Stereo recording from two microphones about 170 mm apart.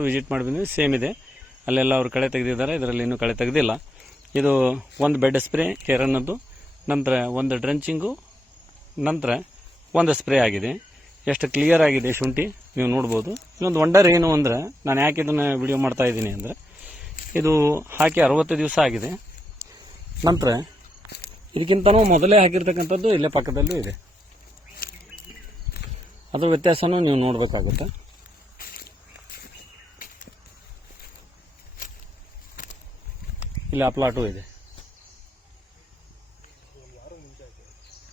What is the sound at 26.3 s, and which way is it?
Speech, 30° right (ahead or behind).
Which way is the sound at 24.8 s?
60° left (ahead or behind).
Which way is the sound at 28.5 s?
60° left (ahead or behind).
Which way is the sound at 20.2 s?
20° right (ahead or behind).